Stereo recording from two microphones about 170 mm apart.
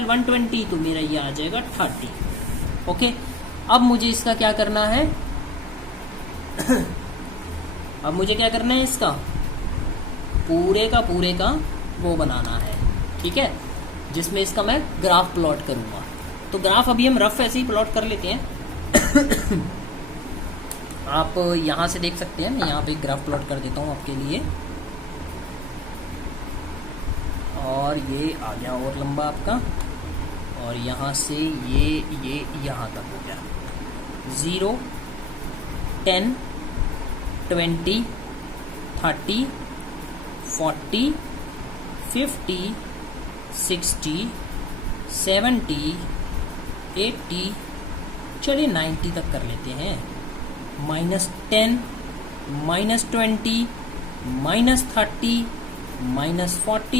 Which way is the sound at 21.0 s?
15° right (ahead or behind).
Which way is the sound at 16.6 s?
40° left (ahead or behind).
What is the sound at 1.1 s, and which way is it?
Speech, 40° left (ahead or behind).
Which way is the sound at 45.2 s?
30° left (ahead or behind).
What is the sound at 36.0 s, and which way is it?
Speech, 30° left (ahead or behind).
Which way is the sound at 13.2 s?
30° left (ahead or behind).